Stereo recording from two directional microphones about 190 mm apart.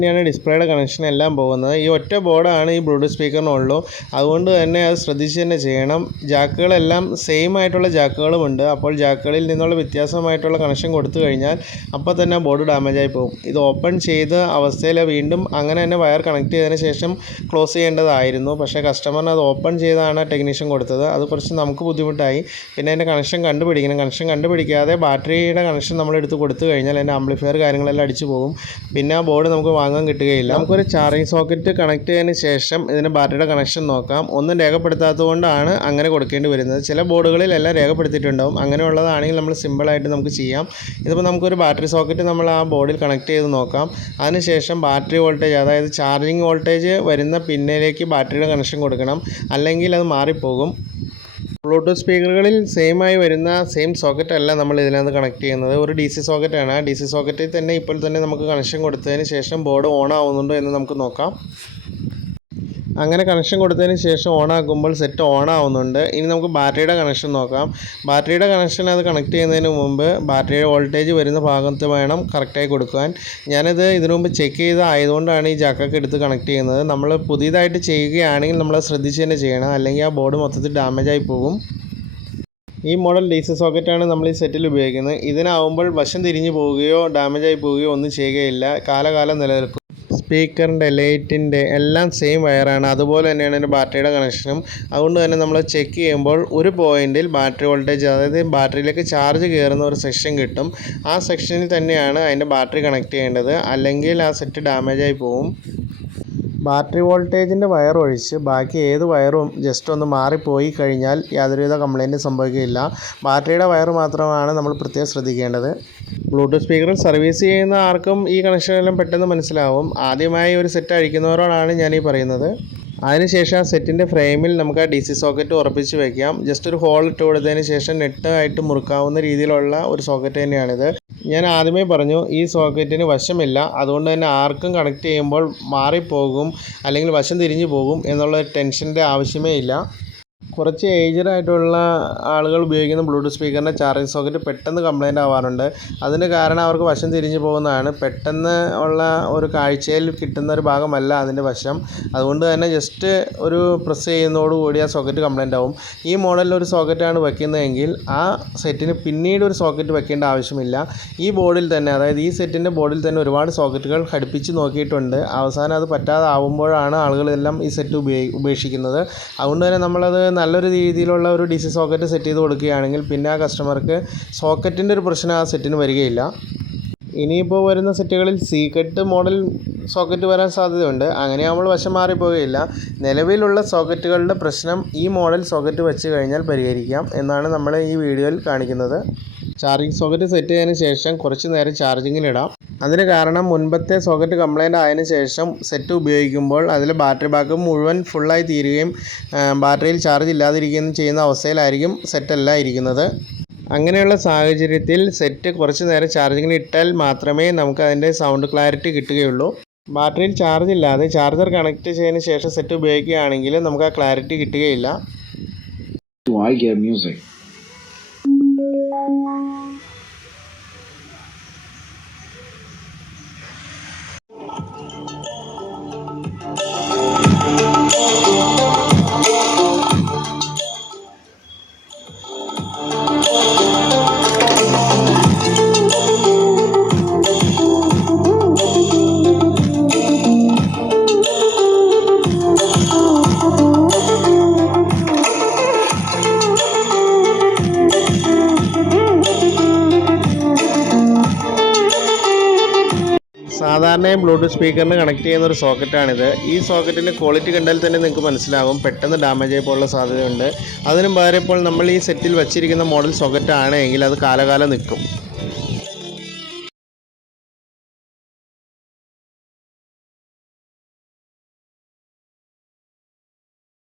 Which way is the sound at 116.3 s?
40° left (ahead or behind).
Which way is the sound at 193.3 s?
20° left (ahead or behind).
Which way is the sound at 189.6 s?
40° left (ahead or behind).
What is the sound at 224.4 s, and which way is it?
Music, 5° right (ahead or behind).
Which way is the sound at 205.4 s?
40° left (ahead or behind).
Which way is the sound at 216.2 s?
5° left (ahead or behind).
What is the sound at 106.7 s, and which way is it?
Speech, 25° left (ahead or behind).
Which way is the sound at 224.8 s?
20° right (ahead or behind).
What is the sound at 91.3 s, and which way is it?
Speech, 45° left (ahead or behind).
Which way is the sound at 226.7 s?
10° left (ahead or behind).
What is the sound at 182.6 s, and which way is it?
Speech, 20° left (ahead or behind).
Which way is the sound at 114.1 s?
15° left (ahead or behind).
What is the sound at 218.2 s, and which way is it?
Music, centre (ahead or behind).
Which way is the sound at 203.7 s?
45° left (ahead or behind).